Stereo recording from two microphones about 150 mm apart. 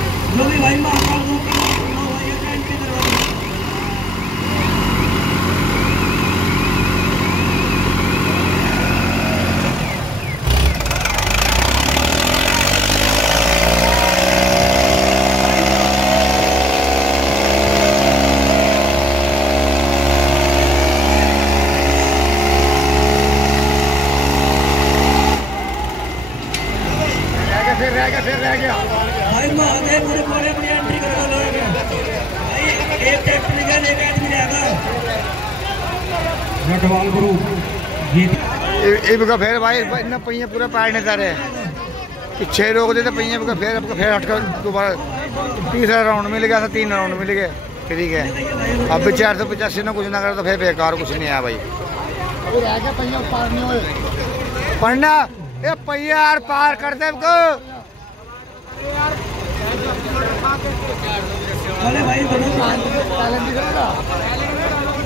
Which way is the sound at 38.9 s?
5° left (ahead or behind).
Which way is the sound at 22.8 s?
Centre (ahead or behind).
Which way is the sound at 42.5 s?
Centre (ahead or behind).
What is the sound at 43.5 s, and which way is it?
Speech, centre (ahead or behind).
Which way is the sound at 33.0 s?
70° right (ahead or behind).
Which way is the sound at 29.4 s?
80° right.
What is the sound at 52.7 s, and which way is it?
Speech, 35° left (ahead or behind).